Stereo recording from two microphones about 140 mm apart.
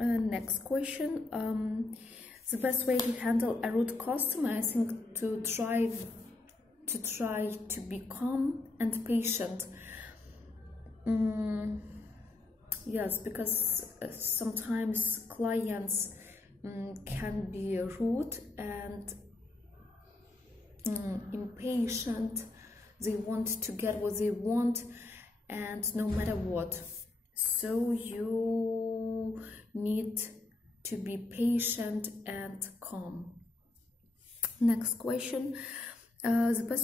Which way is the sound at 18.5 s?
15° right (ahead or behind).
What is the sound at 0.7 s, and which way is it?
A woman's voice, 10° right (ahead or behind).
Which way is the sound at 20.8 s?
20° right (ahead or behind).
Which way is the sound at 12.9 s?
15° right (ahead or behind).